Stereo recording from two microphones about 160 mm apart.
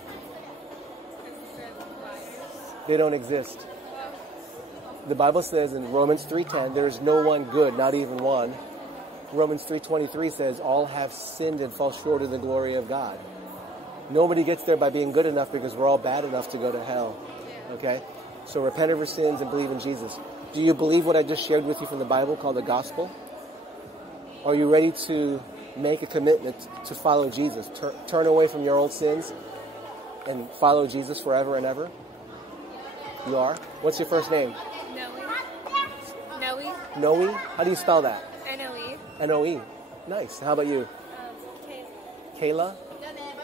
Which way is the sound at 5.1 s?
35° right (ahead or behind).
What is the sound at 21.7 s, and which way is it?
Speech, 30° right (ahead or behind).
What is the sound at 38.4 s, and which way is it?
Music, 15° right (ahead or behind).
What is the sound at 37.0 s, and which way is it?
Speech, 40° right (ahead or behind).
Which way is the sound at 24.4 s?
35° right (ahead or behind).